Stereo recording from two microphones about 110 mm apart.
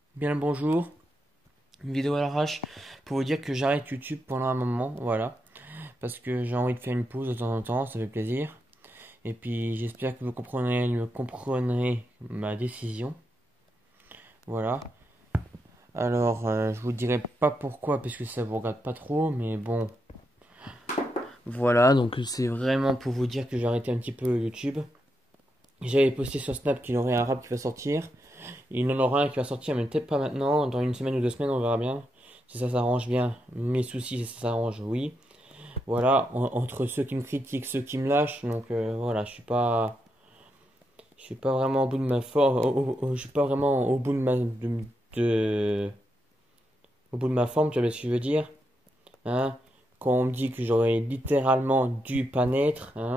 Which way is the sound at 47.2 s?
10° right (ahead or behind).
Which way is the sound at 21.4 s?
15° left (ahead or behind).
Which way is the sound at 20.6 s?
10° right (ahead or behind).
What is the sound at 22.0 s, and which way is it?
Speech, 45° left (ahead or behind).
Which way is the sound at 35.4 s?
10° right (ahead or behind).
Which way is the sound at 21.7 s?
30° left (ahead or behind).